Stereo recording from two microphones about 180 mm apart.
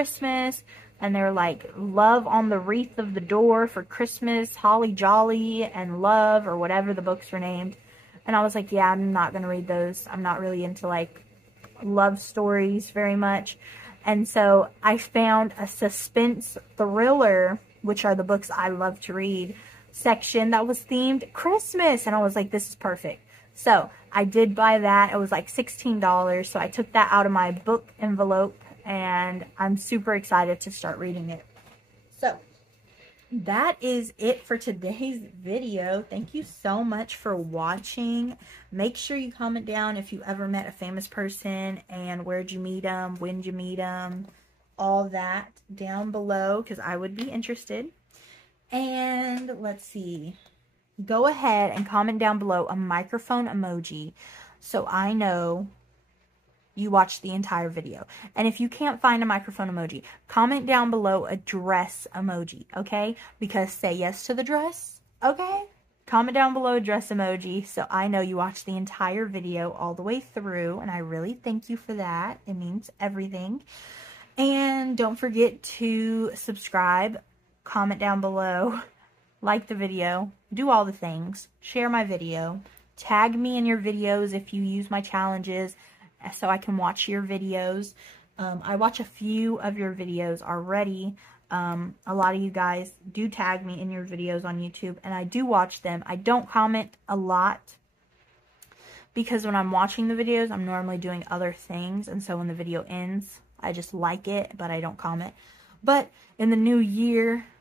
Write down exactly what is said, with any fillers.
Christmas, and they're like love on the wreath of the door for Christmas, holly jolly and love, or whatever the books were named. And I was like, yeah, I'm not going to read those. I'm not really into like love stories very much. And so I found a suspense thriller, which are the books I love to read, section that was themed Christmas. And I was like, this is perfect. So I did buy that. It was like sixteen dollars. So I took that out of my book envelope, and I'm super excited to start reading it. So that is it for today's video. Thank you so much for watching. Make sure you comment down if you ever met a famous person, and where'd you meet them, when'd you meet them, all that down below, because I would be interested. And let's see. Go ahead and comment down below a microphone emoji so I know you watched the entire video. And if you can't find a microphone emoji, comment down below a dress emoji, okay? Because say yes to the dress, okay? Comment down below a dress emoji so I know you watched the entire video all the way through, and I really thank you for that. It means everything. And don't forget to subscribe, comment down below, like the video, do all the things, share my video, tag me in your videos if you use my challenges so I can watch your videos. Um, I watch a few of your videos already. Um, a lot of you guys do tag me in your videos on YouTube, and I do watch them. I don't comment a lot because when I'm watching the videos, I'm normally doing other things, and so when the video ends, I just like it, but I don't comment. But in the new year,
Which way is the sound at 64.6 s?
20° right (ahead or behind).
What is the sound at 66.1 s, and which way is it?
A woman's voice, 10° right (ahead or behind).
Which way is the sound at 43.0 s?
10° right (ahead or behind).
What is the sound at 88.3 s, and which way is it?
Speech, 35° right (ahead or behind).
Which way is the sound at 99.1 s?
15° right (ahead or behind).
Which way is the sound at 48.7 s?
25° right (ahead or behind).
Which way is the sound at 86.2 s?
10° right (ahead or behind).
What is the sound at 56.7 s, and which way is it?
A woman's voice, 15° right (ahead or behind).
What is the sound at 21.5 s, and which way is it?
A woman's voice, 15° right (ahead or behind).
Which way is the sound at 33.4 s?
20° right (ahead or behind).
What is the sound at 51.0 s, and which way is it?
A woman's voice, 25° right (ahead or behind).